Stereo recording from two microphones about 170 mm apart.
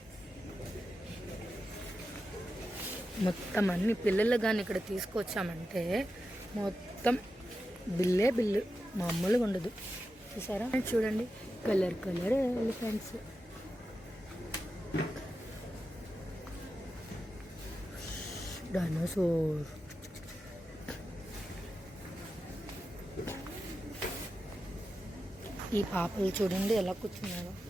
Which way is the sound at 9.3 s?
20° left (ahead or behind).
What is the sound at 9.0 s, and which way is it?
Speech, centre (ahead or behind).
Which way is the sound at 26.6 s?
Centre (ahead or behind).